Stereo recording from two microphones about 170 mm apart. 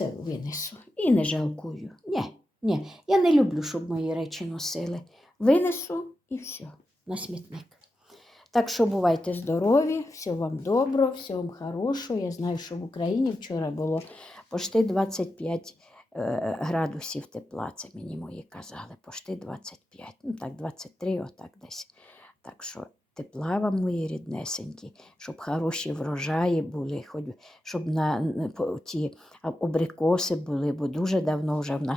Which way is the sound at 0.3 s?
20° left (ahead or behind).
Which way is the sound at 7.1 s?
5° right (ahead or behind).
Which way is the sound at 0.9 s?
10° left (ahead or behind).